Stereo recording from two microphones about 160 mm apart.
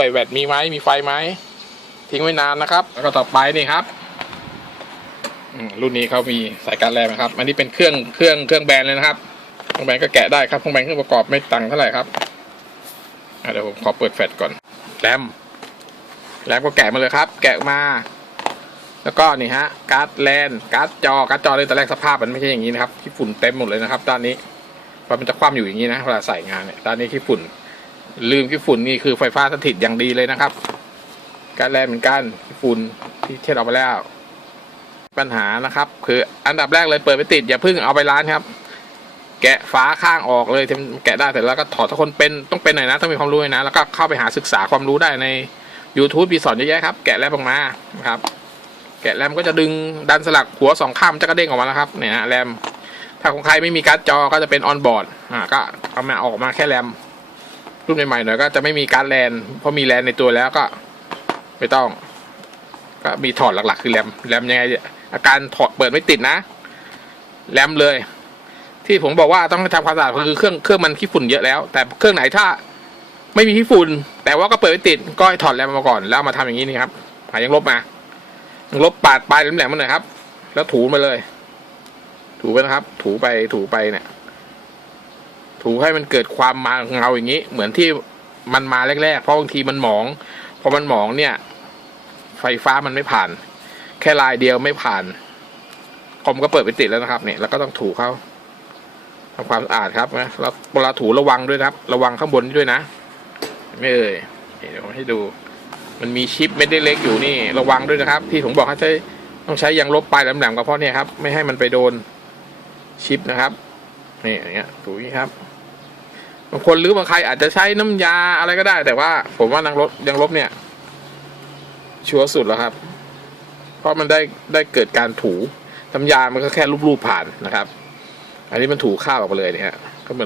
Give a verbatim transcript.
แบตมีไหมมีไฟไหมทิ้งไว้นานนะครับแล้วก็ต่อไปนี่ครับรุ่นนี้เขามีสายการแรงนะครับอันนี้เป็นเครื่องเครื่องเครื่องแบนเลยนะครับเครื่องแบนก็แกะได้ครับเครื่องแบนเครื่องประกอบไม่ตังเท่าไหร่ครับเดี๋ยวผมขอเปิดแฟลชก่อนแรมแรมก็แกะมาเลยครับแกะมาแล้วก็นี่ฮะการ์ดแลนการ์ดจอการ์ดจอเลยตอนแรกสภาพมันไม่ใช่อย่างนี้นะครับที่ฝุ่นเต็มหมดเลยนะครับด้านนี้เพราะมันจะคว่ำอยู่อย่างนี้นะเวลาใส่งานเนี่ยด้านนี้ที่ฝุ่นลืมที่ฝุ่นนี่คือไฟฟ้าสถิตอย่างดีเลยนะครับการ์ดแลนเหมือนกันที่ฝุ่นที่เช็ดออกไปแล้วปัญหานะครับคืออันดับแรกเลยเปิดไปติดอย่าเพิ่งเอาไปล้างครับแกะฝาข้างออกเลยแกะได้แต่แล้วก็ถอดถ้าคนเป็นต้องเป็นหน่อยนะต้องมีความรู้นะแล้วก็เข้าไปหาศึกษาความรู้ได้ใน YouTube มีสอนเยอะแยะครับแกะแรมออกมานะครับแกะแรมก็จะดึงดันสลักหัวสองข้างจะกระเด้งออกมาแล้วครับเนี่ยนะแรมถ้าของใครไม่มีการ์ดจอก็จะเป็นออนบอร์ดอ่าก็เอามาออกมาแค่แรมรุ่นใหม่ๆหน่อยก็จะไม่มีการ์ดแลนเพราะมีแลนในตัวแล้วก็ไม่ต้องก็มีถอดหลักๆคือแรมแรมยังไงอาการถอดเปิดไม่ติดนะแรมเลยที่ผมบอกว่าต้องทำความสะอาดคือเครื่องเครื่องมันขี้ฝุ่นเยอะแล้วแต่เครื่องไหนถ้าไม่มีขี้ฝุ่นแต่ว่าก็เปิดไม่ติดก็ให้ถอดแรมมาก่อนแล้วมาทำอย่างนี้นี่ครับหายังลบมาลบปาดปลายแหลมๆมันหน่อยครับแล้วถูไปเลยถูไปนะครับถูไปถูไปเนี่ยถูให้มันเกิดความมาเงาอย่างนี้เหมือนที่มันมาแรกๆเพราะบางทีมันหมองพอมันหมองเนี่ยไฟฟ้ามันไม่ผ่านแค่ลายเดียวไม่ผ่านคอมก็เปิดไปติดแล้วนะครับเนี่ยแล้วก็ต้องถูเข้าทำความสะอาดครับนะแล้วเวลาถูระวังด้วยครับระวังข้างบนด้วยนะไม่เอ่ยเดี๋ยวให้ดูมันมีชิปเม็ดเล็กอยู่นี่ระวังด้วยนะครับที่ผมบอกให้ใช้ต้องใช้ยางลบปลายแหลมๆก็เพราะเนี่ยครับไม่ให้มันไปโดนชิปนะครับนี่อย่างเงี้ยถูนี่ครับบางคนหรือบางใครอาจจะใช้น้ำยาอะไรก็ได้แต่ว่าผมว่ายางลบยางลบเนี่ยชัวร์สุดแล้วครับเพราะมันได้ได้เกิดการถูน้ำยามันก็แค่รูปๆผ่านนะครับอันนี้มันถูข้าวออกไปเลยเนี่ย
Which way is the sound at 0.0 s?
Centre (ahead or behind).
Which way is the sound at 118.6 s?
5° left (ahead or behind).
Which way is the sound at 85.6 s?
15° right (ahead or behind).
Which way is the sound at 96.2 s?
5° right (ahead or behind).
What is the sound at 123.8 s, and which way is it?
Speech, 20° right (ahead or behind).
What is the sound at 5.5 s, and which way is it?
Speech, centre (ahead or behind).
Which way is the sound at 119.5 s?
10° right (ahead or behind).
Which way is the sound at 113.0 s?
15° right (ahead or behind).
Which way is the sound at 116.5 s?
10° right (ahead or behind).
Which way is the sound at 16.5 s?
10° right (ahead or behind).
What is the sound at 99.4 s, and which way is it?
Speech, 15° right (ahead or behind).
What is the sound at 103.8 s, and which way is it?
Speech, 5° left (ahead or behind).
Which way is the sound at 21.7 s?
5° right (ahead or behind).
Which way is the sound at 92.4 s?
5° right (ahead or behind).